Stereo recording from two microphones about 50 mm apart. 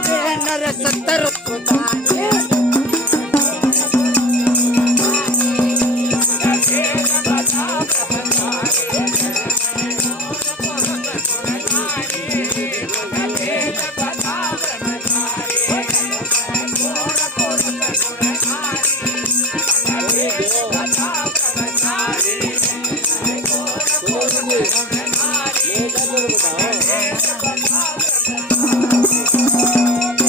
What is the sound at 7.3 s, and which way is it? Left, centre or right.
Music, left.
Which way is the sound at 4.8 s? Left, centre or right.
Left.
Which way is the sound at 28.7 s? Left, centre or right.
Left.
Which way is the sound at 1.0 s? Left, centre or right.
Centre.